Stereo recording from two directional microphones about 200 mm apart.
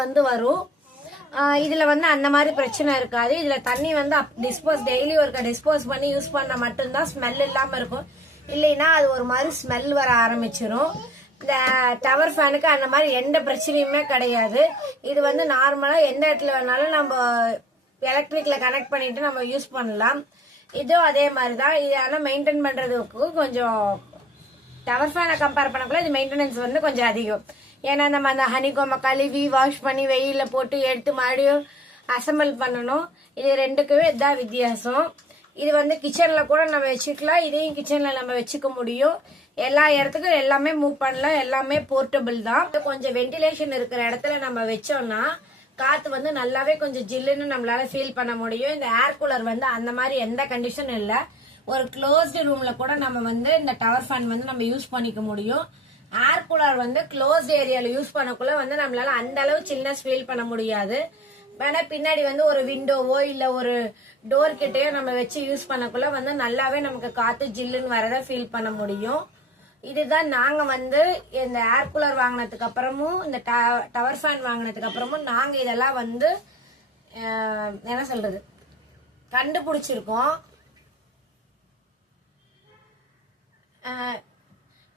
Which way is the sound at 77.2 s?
15° right (ahead or behind).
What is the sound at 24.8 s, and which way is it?
A woman's voice, 5° right (ahead or behind).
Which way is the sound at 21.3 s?
15° right (ahead or behind).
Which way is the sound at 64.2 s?
10° right (ahead or behind).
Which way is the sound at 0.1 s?
Centre (ahead or behind).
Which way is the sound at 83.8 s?
15° right (ahead or behind).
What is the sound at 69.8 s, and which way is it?
A woman's voice, 10° right (ahead or behind).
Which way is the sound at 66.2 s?
10° right (ahead or behind).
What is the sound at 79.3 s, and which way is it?
A woman's voice, 15° right (ahead or behind).